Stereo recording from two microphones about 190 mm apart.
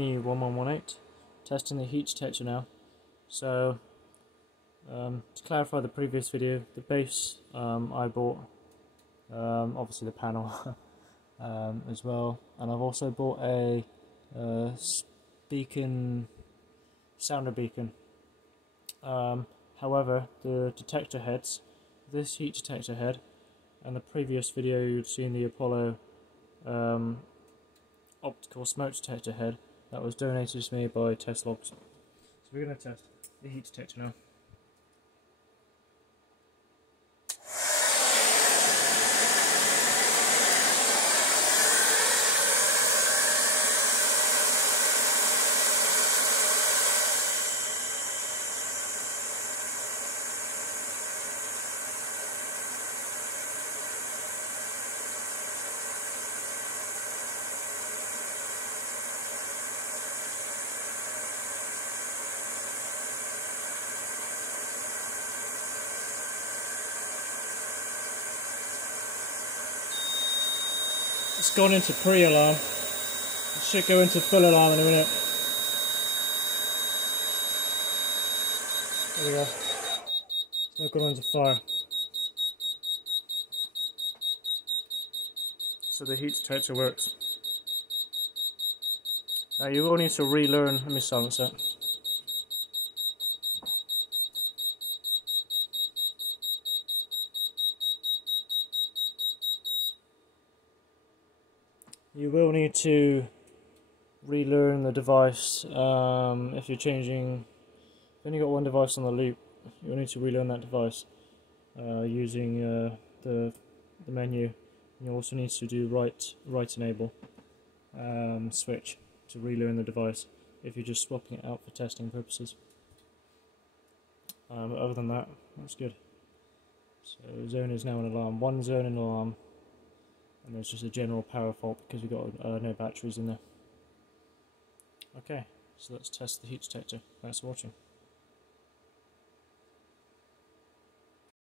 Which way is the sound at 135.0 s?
35° left (ahead or behind).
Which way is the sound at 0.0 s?
30° left (ahead or behind).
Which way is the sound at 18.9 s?
30° left (ahead or behind).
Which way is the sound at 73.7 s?
35° left (ahead or behind).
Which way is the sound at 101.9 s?
40° left (ahead or behind).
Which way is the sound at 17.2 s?
30° left (ahead or behind).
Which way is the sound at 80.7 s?
45° left (ahead or behind).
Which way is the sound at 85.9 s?
10° left (ahead or behind).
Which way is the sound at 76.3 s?
15° right (ahead or behind).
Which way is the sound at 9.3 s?
25° left (ahead or behind).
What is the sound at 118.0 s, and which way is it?
Speech, 50° left (ahead or behind).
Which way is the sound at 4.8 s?
30° left (ahead or behind).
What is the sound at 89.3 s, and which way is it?
Speech, 10° left (ahead or behind).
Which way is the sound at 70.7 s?
15° right (ahead or behind).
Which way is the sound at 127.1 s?
40° left (ahead or behind).